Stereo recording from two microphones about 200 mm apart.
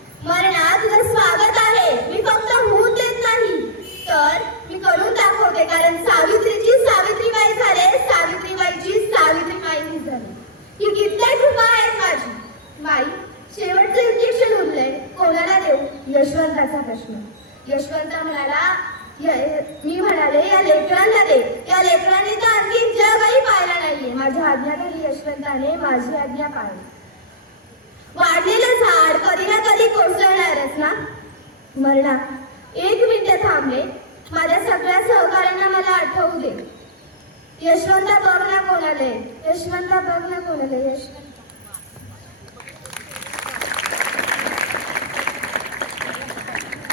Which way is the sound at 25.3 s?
55° left (ahead or behind).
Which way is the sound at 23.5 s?
55° left (ahead or behind).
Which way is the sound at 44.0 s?
40° left (ahead or behind).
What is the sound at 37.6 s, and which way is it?
Speech, 55° left (ahead or behind).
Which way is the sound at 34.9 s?
55° left (ahead or behind).